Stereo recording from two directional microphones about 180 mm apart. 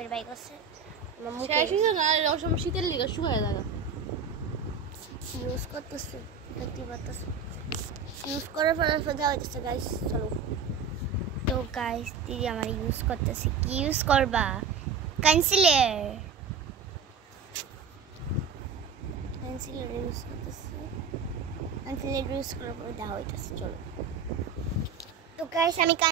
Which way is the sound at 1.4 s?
40° right (ahead or behind).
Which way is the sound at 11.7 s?
Centre (ahead or behind).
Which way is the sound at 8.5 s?
25° right (ahead or behind).